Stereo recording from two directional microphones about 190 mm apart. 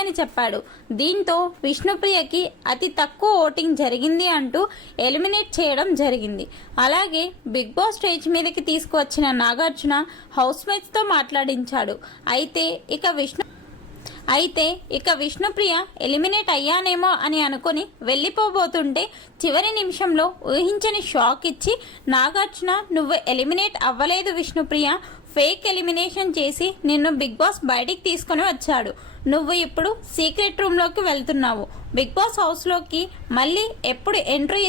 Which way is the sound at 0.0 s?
20° left (ahead or behind).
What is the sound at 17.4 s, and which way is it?
Speech, 25° left (ahead or behind).